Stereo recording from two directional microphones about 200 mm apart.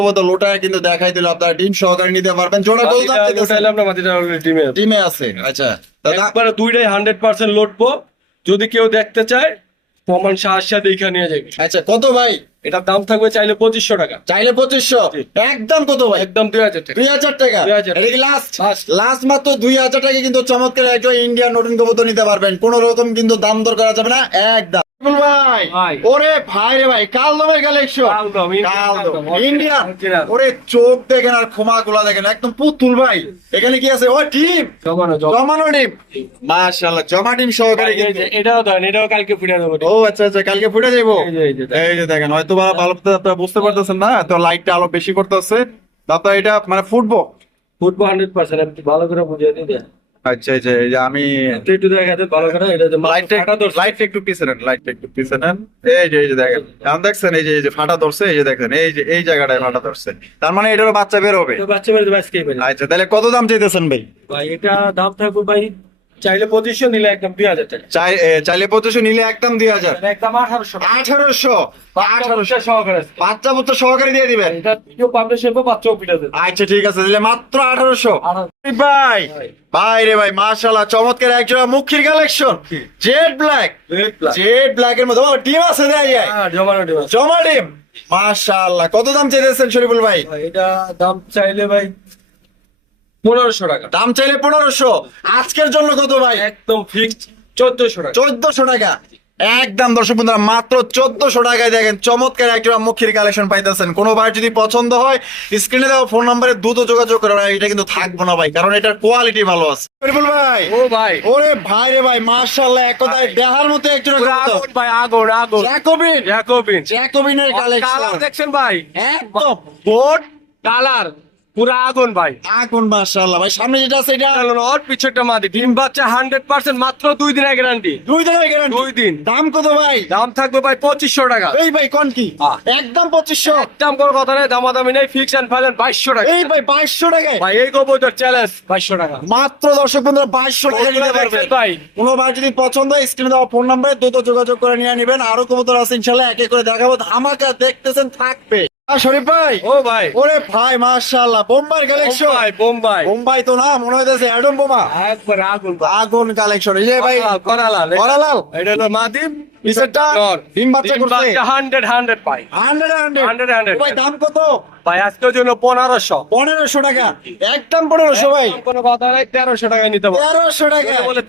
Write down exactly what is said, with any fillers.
মতো লোটায় কিন্তু দেখাই দিল, আপনারা ডিম সহকারে নিতে পারবেন। জোড়া কত দাম চাইলে আপনার মাটিটা অলরেডি ডিমে ডিমে আছে। আচ্ছা একবারে দুইটাই হান্ড্রেড পার্সেন্ট লোটবো, যদি কেউ দেখতে চায় প্রমাণ সাহসা দেখা নিয়ে যাবে। আচ্ছা কত ভাই এটার দাম থাকবে? চাইলে পঁচিশশো টাকা। চাইলে পঁচিশশো, একদম কত ভাই? একদম দুই হাজার টাকা। দুই হাজার টাকা লাস্ট লাস্ট মাত্র দুই হাজার টাকা কিন্তু চমৎকার একটা ইন্ডিয়ান নতুন কবুতর নিতে পারবেন, কোন রকম কিন্তু দাম দর করা যাবে না একদম। ভাই ওরে ভাই রে ভাই কালদমের কালেকশন, ইন্ডিয়ান। ওরে চোখ দেখেন আর খোমা গুলা দেখেন একদম পুতুল ভাই। এখানে কি আছে? ও ডিম জমানো ডিম, মাশাআল্লাহ জমা ডিম সহকারে। এটাও ধরেন, এটাও কালকে ফুটে দেবো। ও আচ্ছা আচ্ছা কালকে ফুটে যাবো। এই যে দেখেন, হয়তো ভালো আপনারা বুঝতে পারতেছেন না, তো লাইটটা আলো বেশি করতে হচ্ছে। তারপর এটা মানে ফুটবো ফুটবো হান্ড্রেড পার্সেন্ট ভালো করে বুঝিয়ে দিতে। আচ্ছা আচ্ছা এই যে আমি একটু দেখাতে ভালো করে, এটা যে লাইটটা লাইটটা একটু পিছে নেন, লাইটটা একটু পিছে নেন। এই যে এই যে দেখেন, এখন দেখছেন এই যে এই যে ফাটা ধরছে, এই যে দেখেন এই যে এই জায়গাটায় ফাটা ধরছে, তার মানে এটারও বাচ্চা বের হবে। বাচ্চা বের হবে আজকে। আচ্ছা তাহলে কত দাম চাইতেছেন ভাই? ভাই এটা দাম থাকবে ভাই চাইলে পঁচিশশো, নিলে একদম দুই হাজার টাকা। চাইলে পঁচিশশো, নিলে একদম দুই হাজার, একদম আঠারোশো। আঠারোশো আঠারোশো সহকারে বাচ্চা বুচ্চা সহকারে দিয়ে দিবেন। এটা ভিডিও পাবলিশ হবে, বাচ্চাও পিটা দেবে। আচ্ছা ঠিক আছে, দিলে মাত্র আঠারোশো। ভাই ভাই রে ভাই মাশাআল্লাহ চমৎকার একজোড়া মুখির collection, jet black. Jet black এর মধ্যে ডিম আছে দেয়া যায়, জমা ডিম জমা ডিম মাশাআল্লাহ। কত দাম চাইতেছেন শরীফুল ভাই? এটা দাম চাইলে ভাই পনেরোশো টাকা। দাম চাইলে পনেরোশো, আজকের জন্য কত ভাই? একদম ফিক্সড চোদ্দশো টাকা। চোদ্দশো টাকা একদম। দর্শক বন্ধুরা মাত্র চোদ্দশো টাকায় দেখেন চমৎকার একটা মুখির কালেকশন পাইতেছেন। কোনো ভাই যদি পছন্দ হয় স্ক্রিনে দেওয়া ফোন নাম্বারে দ্রুত যোগাযোগ করে। এটা কিন্তু থাকবো না ভাই, কারণ এটার কোয়ালিটি ভালো আছে। ভাই ও ভাই ওরে ভাই রে ভাই মাশাআল্লাহ এক কথায় দেখার মতো একটা আগুন ভাই, আগুন আগুন। জ্যাকোবিন জ্যাকোবিন জ্যাকোবিনের কালেকশন কালার দেখছেন ভাই, একদম বোর্ড কালার পুরা আগুন ভাই, আগুন মাশাআল্লাহ। ভাই সামনে যেটা আছে এটা হলো ওর পিছটা মাদি ডিম বাচ্চা হান্ড্রেড পার্সেন্ট, মাত্র দুই দিনের গ্যারান্টি। দুই দিনের গ্যারান্টি, দুই দিন। দাম কত ভাই? দাম থাকবে ভাই পঁচিশশো টাকা। এই ভাই কোন কি একদম পঁচিশশো, একদম কোনো কথা নেই, দামাদামি নেই, ফিক্স এন্ড ফাইনাল বাইশশো টাকা। এই ভাই বাইশশো টাকা ভাই, এই কবুতর চ্যালেঞ্জ বাইশশো টাকা মাত্র। দর্শক বন্ধুরা বাইশশো টাকা নিতে পারবেন ভাই। কোনো ভাই যদি পছন্দ হয় স্ক্রিনে দেওয়া ফোন নাম্বারে দ্রুত যোগাযোগ করে নিয়ে নেবেন। আরো কবুতর আছে ইনশাআল্লাহ, এক এক করে দেখাবো। ধামাকা দেখতেছেন থাকবে। শরীফ ভাই ও ভাই ওরে ভাই মাশাআল্লাহ বোম্বাই কালেকশন। বোম্বাই বোম্বাই তো না মনে হইতেছে অ্যাডম বোমা, একবার আগুন আগুন কালেকশন। এই যে ভাই করালাল করালাল, এটা হলো মাদিম, পিছটা ডিম বাচ্চা করছে হান্ড্রেড হান্ড্রেড পাই হান্ড্রেড হান্ড্রেড হান্ড্রেড হান্ড্রেড। ভাই দাম কত ভাই আজকের জন্য? পনেরোশো। পনেরোশো টাকা একদম পনেরোশো ভাই, কোনো কথা নাই। তেরোশো টাকা নিতে পারবো। তেরোশো টাকা বলে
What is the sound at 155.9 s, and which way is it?
A man's voice, 20° right (ahead or behind).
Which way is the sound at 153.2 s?
20° right (ahead or behind).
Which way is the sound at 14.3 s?
25° right (ahead or behind).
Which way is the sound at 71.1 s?
30° right (ahead or behind).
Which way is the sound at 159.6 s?
15° right (ahead or behind).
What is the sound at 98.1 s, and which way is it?
A man's voice, 15° right (ahead or behind).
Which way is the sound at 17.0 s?
20° right (ahead or behind).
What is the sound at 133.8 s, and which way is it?
Speech, 25° left (ahead or behind).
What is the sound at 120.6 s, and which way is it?
A man's voice, 40° left (ahead or behind).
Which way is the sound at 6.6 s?
40° left (ahead or behind).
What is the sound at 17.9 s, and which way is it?
A man's voice, 15° right (ahead or behind).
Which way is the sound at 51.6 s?
50° left (ahead or behind).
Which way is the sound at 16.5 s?
20° left (ahead or behind).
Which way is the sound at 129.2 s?
25° right (ahead or behind).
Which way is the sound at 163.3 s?
10° left (ahead or behind).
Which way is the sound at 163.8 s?
25° right (ahead or behind).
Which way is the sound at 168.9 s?
50° left (ahead or behind).